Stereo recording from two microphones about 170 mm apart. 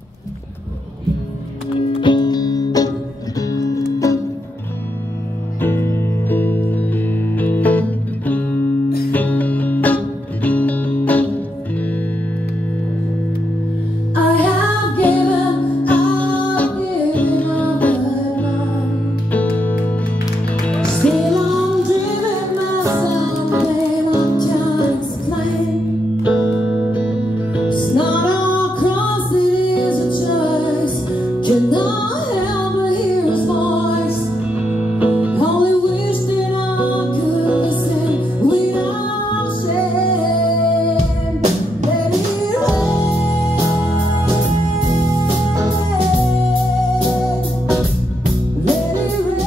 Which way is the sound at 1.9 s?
30° left (ahead or behind).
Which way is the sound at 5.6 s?
10° left (ahead or behind).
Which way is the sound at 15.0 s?
10° left (ahead or behind).